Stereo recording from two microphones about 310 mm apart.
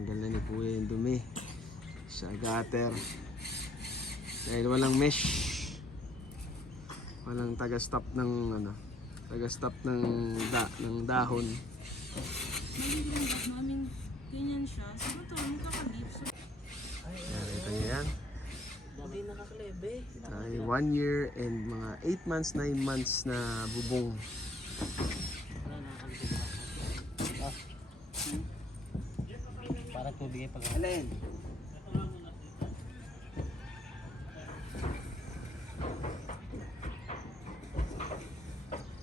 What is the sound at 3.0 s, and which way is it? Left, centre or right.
Filing, left.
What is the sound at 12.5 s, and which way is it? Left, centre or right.
Speech, centre.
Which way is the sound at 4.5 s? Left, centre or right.
Centre.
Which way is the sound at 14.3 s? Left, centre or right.
Centre.